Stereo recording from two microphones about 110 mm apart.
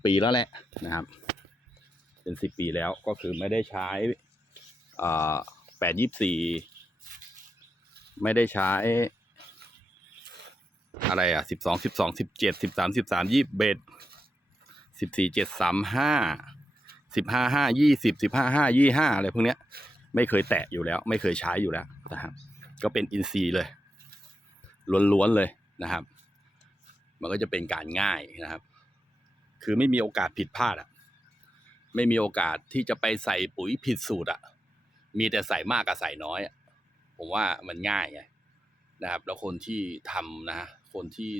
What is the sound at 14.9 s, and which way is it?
Speech, 10° left (ahead or behind).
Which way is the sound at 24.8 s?
10° left (ahead or behind).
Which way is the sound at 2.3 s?
20° left (ahead or behind).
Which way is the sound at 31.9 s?
10° left (ahead or behind).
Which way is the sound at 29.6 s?
5° right (ahead or behind).